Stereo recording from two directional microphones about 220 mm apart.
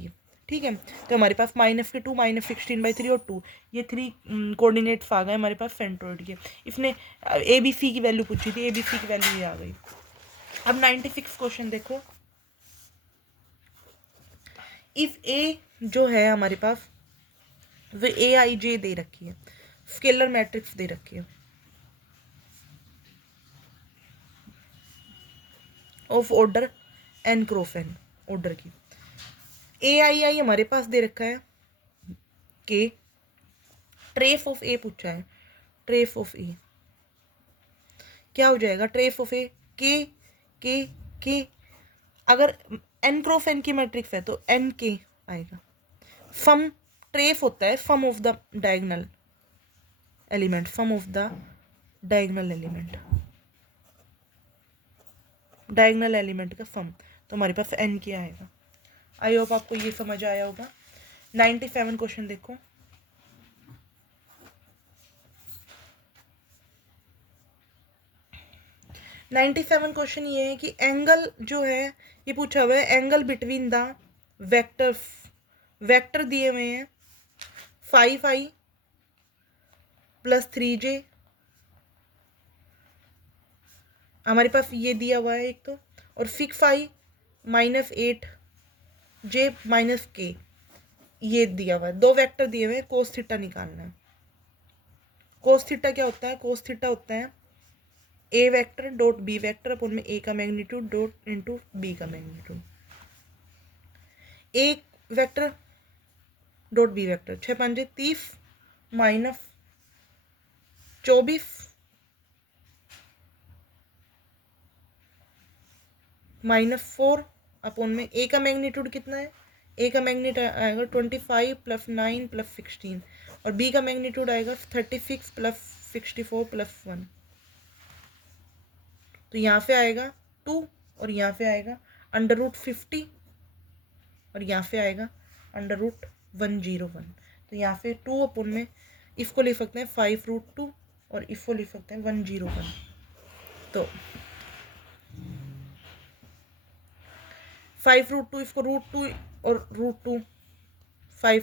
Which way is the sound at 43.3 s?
35° right (ahead or behind).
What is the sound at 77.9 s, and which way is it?
Speech, 55° right (ahead or behind).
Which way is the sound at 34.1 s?
40° right (ahead or behind).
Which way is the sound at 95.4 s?
45° right (ahead or behind).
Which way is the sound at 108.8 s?
45° right (ahead or behind).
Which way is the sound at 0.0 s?
40° right (ahead or behind).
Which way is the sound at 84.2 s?
50° right (ahead or behind).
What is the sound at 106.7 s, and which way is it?
Speech, 40° right (ahead or behind).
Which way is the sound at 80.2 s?
55° right (ahead or behind).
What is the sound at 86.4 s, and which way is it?
Speech, 50° right (ahead or behind).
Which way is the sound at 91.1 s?
55° right (ahead or behind).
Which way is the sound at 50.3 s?
40° right (ahead or behind).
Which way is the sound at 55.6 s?
35° right (ahead or behind).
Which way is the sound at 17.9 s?
45° right (ahead or behind).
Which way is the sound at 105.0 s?
40° right (ahead or behind).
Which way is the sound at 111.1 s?
45° right (ahead or behind).